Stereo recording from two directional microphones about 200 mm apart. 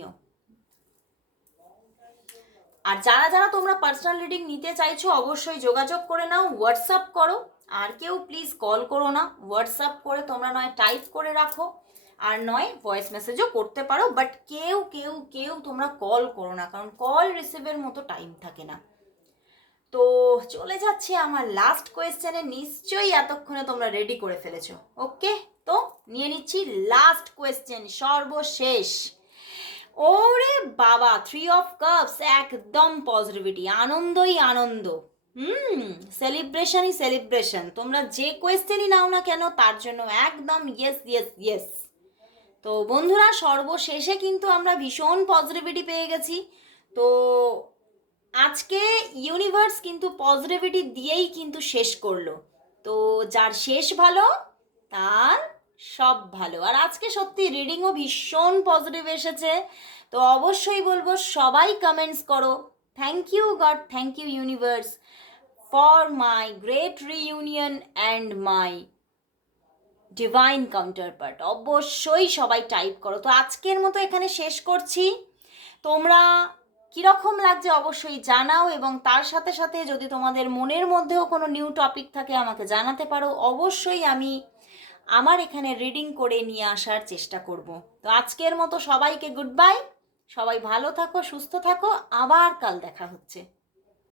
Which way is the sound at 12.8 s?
20° right (ahead or behind).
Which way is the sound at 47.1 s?
35° right (ahead or behind).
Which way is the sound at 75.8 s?
35° right (ahead or behind).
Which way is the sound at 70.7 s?
25° right (ahead or behind).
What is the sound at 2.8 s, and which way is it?
Speech, 20° right (ahead or behind).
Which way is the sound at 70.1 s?
30° right (ahead or behind).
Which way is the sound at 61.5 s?
25° right (ahead or behind).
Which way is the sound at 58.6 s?
20° right (ahead or behind).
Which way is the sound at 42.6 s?
30° right (ahead or behind).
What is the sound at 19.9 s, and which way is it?
Speech, 25° right (ahead or behind).